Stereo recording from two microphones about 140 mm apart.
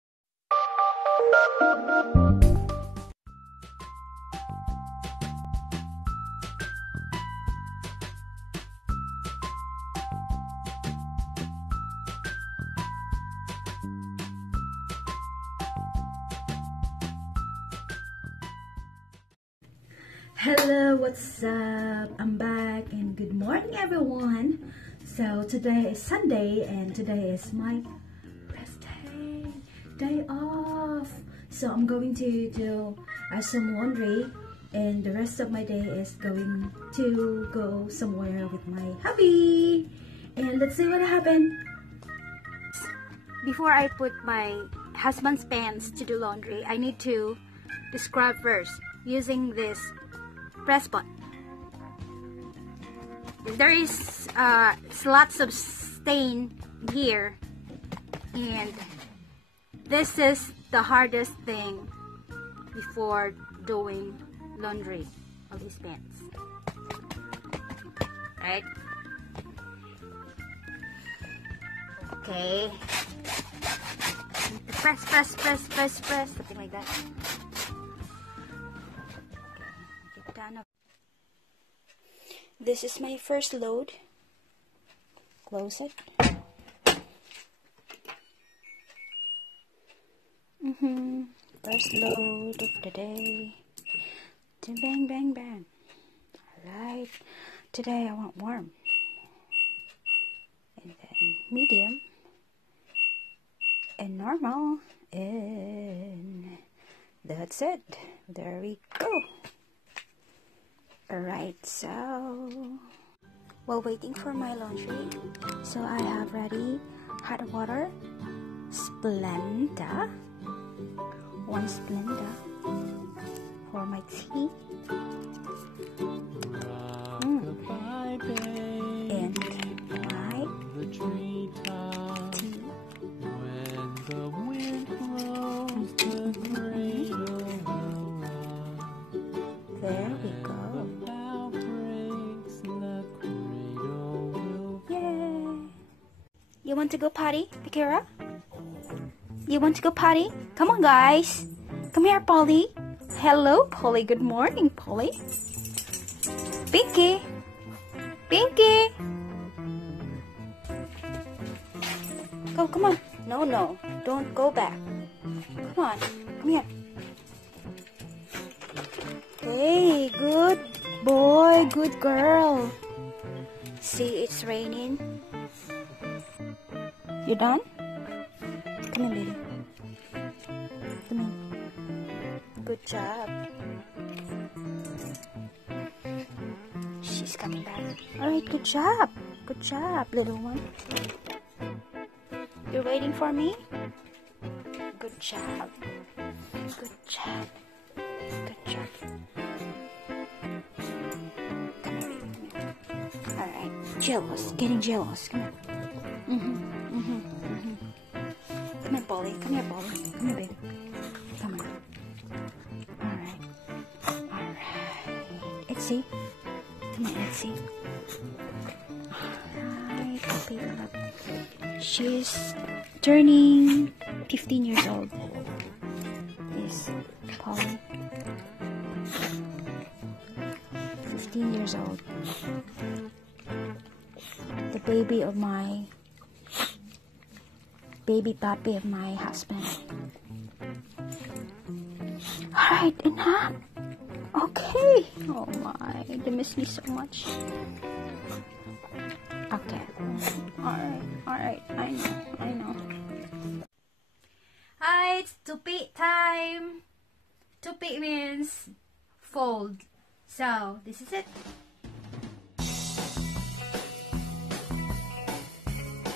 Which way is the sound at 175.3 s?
Centre (ahead or behind).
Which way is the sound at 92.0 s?
25° right (ahead or behind).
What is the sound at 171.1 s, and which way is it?
Music, 20° right (ahead or behind).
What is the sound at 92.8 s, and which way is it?
Speech, 10° right (ahead or behind).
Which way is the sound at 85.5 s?
35° right (ahead or behind).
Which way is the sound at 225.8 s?
Centre (ahead or behind).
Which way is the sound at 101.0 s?
15° right (ahead or behind).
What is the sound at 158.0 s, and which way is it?
Music, 5° right (ahead or behind).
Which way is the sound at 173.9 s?
10° right (ahead or behind).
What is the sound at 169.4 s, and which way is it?
Speech, 20° right (ahead or behind).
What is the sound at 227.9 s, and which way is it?
Music, centre (ahead or behind).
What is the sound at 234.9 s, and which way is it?
Speech, 10° right (ahead or behind).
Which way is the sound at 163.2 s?
20° right (ahead or behind).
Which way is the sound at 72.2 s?
25° right (ahead or behind).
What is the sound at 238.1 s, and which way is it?
Speech, 20° right (ahead or behind).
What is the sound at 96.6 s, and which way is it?
Speech, 15° right (ahead or behind).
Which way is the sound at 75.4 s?
Centre (ahead or behind).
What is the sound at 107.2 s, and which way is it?
Speech, 15° right (ahead or behind).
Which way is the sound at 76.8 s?
5° right (ahead or behind).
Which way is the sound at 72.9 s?
Centre (ahead or behind).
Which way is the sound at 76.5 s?
25° right (ahead or behind).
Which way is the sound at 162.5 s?
Centre (ahead or behind).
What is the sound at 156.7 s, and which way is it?
Speech, 10° right (ahead or behind).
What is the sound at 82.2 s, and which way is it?
Speech, 40° right (ahead or behind).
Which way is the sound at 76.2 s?
10° right (ahead or behind).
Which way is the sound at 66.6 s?
Centre (ahead or behind).